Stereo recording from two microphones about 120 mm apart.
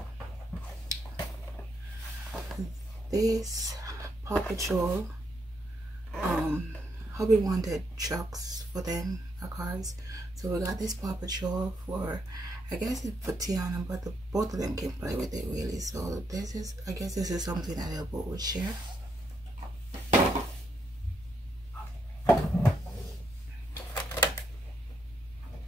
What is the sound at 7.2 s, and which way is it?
Speech, 30° right (ahead or behind).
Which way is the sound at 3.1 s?
30° right (ahead or behind).